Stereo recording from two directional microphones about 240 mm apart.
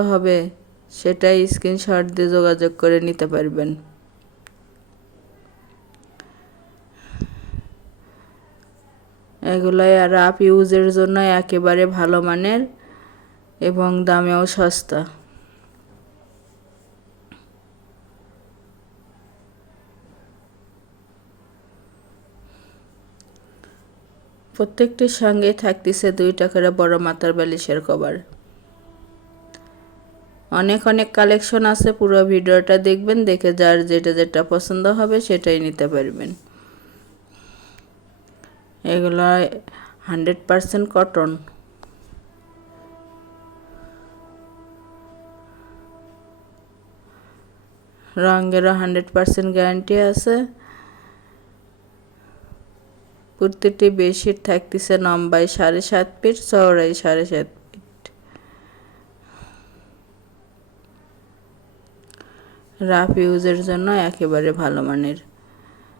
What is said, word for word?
হবে সেটাই স্ক্রিনশট দিয়ে যোগাযোগ করে নিতে পারবেন। এগুলাই রাফ ইউজের জন্য একেবারে ভালো মানের এবং দামেও সস্তা। প্রত্যেকটির সঙ্গে থাকতেছে দুই টাকার বড় মাথার বালিশের কভার। অনেক অনেক কালেকশন আছে, পুরো ভিডিওটা দেখবেন, দেখে যার যেটা যেটা পছন্দ হবে সেটাই নিতে পারবেন। এগুলো hundred percent cotton. রঙেরও hundred percent guarantee আছে। প্রতিটি বেডশিট থাকতেছে লম্বায় সাড়ে সাত ফিট, চওড়ায় সাড়ে সাত ফিট। রাফ ইউজের জন্য একেবারে ভালো মানের।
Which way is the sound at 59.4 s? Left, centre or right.
Right.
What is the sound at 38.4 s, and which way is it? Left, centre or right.
Speech, right.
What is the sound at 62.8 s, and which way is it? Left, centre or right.
Speech, right.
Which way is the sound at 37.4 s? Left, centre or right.
Right.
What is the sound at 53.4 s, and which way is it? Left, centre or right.
Speech, right.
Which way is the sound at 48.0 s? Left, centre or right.
Right.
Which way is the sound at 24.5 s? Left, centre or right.
Right.